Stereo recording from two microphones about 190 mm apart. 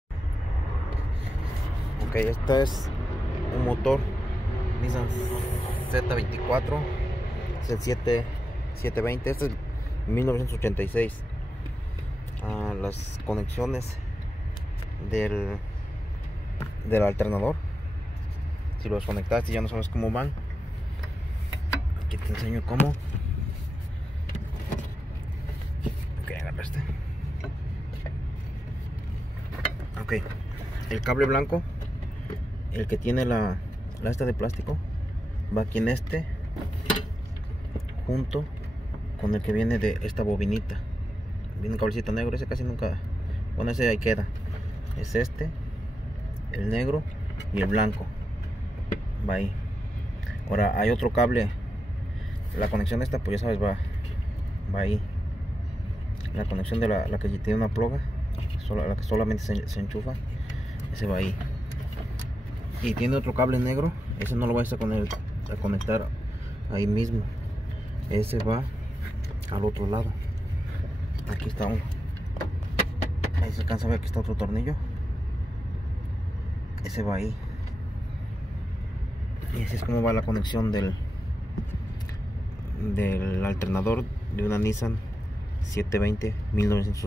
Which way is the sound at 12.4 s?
5° left (ahead or behind).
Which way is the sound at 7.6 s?
20° left (ahead or behind).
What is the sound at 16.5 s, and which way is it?
Speech, 15° left (ahead or behind).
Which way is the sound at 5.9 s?
10° right (ahead or behind).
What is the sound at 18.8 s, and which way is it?
Speech, 5° right (ahead or behind).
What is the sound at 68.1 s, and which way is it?
Speech, 15° right (ahead or behind).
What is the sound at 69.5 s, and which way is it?
Speech, 25° right (ahead or behind).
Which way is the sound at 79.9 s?
15° left (ahead or behind).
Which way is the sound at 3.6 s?
5° left (ahead or behind).